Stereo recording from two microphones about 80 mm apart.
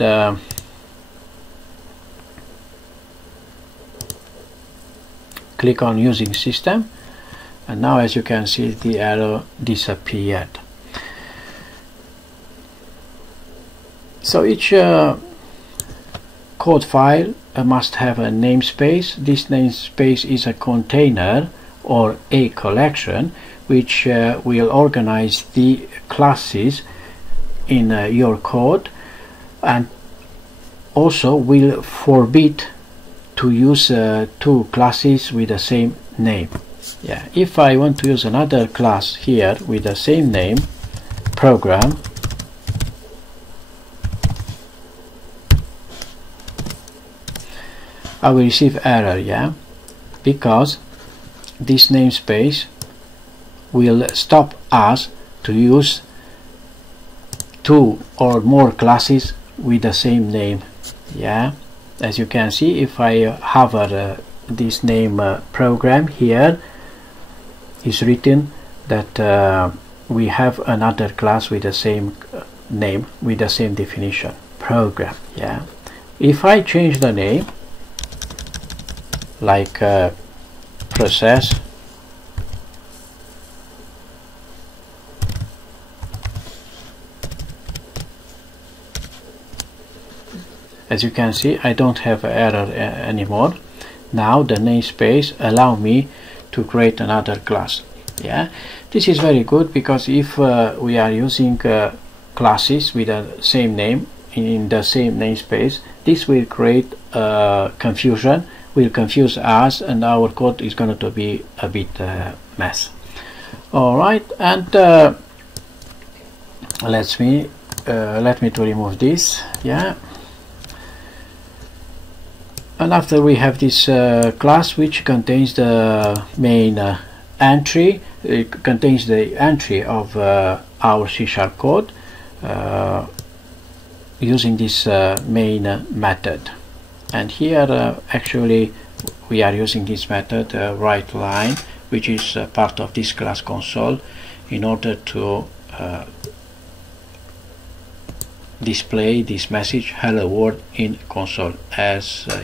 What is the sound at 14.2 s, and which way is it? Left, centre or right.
Speech, centre.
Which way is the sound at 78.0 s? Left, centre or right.
Left.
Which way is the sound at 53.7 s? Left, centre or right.
Centre.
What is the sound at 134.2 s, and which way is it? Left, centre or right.
Speech, centre.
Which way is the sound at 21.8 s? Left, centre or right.
Centre.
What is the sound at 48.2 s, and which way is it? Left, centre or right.
Speech, centre.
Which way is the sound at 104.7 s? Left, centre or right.
Centre.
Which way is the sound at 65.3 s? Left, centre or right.
Centre.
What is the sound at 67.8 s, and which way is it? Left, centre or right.
Speech, centre.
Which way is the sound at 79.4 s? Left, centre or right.
Centre.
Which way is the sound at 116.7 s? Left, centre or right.
Centre.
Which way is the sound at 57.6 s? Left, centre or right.
Centre.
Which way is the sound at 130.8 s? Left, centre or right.
Centre.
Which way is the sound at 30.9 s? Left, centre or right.
Centre.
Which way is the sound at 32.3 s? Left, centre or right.
Centre.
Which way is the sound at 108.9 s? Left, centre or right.
Centre.